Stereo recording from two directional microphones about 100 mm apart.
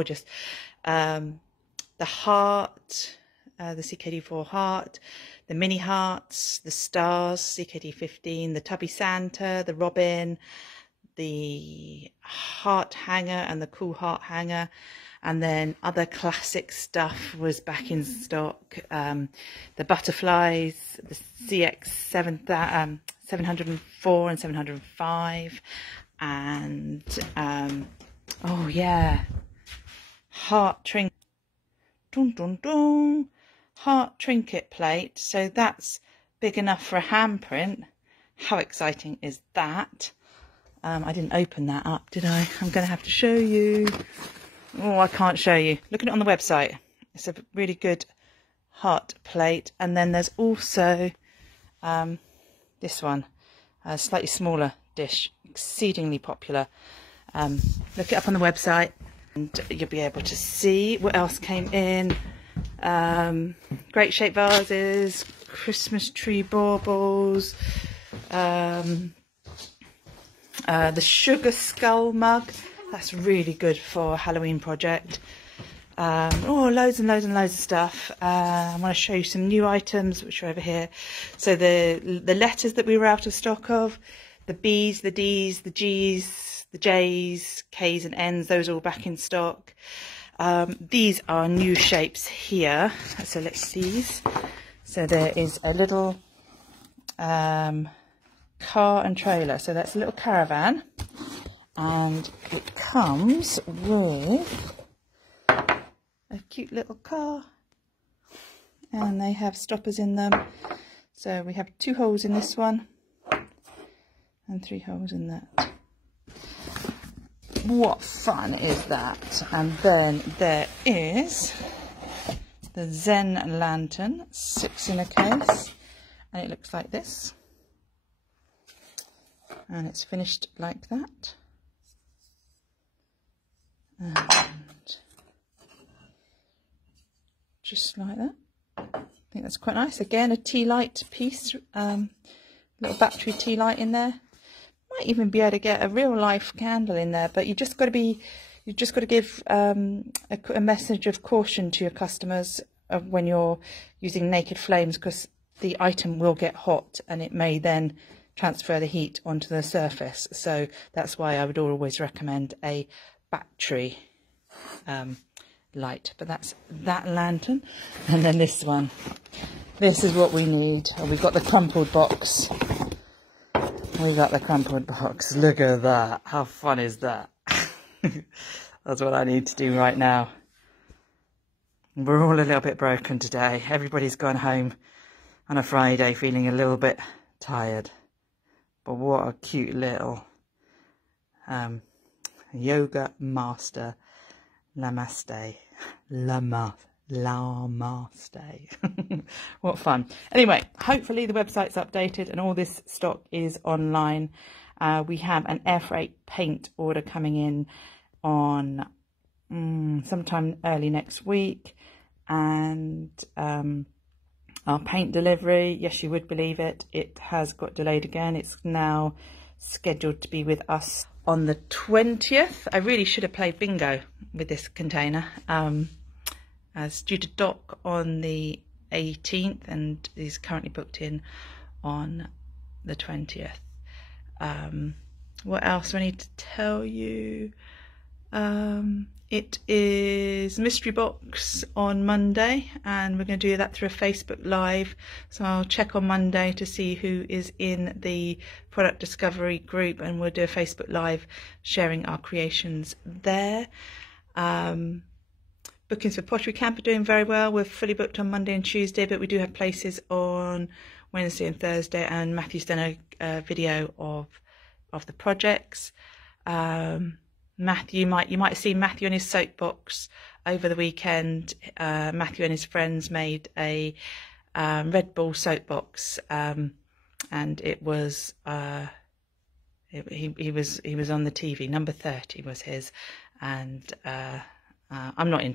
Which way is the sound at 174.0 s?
40° right (ahead or behind).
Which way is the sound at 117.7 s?
30° right (ahead or behind).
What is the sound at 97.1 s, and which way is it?
Speech, 15° right (ahead or behind).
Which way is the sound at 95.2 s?
30° right (ahead or behind).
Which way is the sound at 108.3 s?
25° right (ahead or behind).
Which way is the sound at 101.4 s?
65° right (ahead or behind).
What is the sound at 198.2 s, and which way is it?
A woman's voice, 25° right (ahead or behind).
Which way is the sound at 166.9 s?
5° right (ahead or behind).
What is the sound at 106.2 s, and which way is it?
A woman's voice, 10° right (ahead or behind).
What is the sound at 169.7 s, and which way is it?
Speech, 35° right (ahead or behind).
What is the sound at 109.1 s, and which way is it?
Speech, 30° right (ahead or behind).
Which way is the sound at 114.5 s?
30° right (ahead or behind).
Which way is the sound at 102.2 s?
35° right (ahead or behind).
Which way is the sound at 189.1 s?
20° right (ahead or behind).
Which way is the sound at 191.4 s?
20° right (ahead or behind).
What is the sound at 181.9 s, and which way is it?
Speech, 25° right (ahead or behind).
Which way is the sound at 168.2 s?
90° right.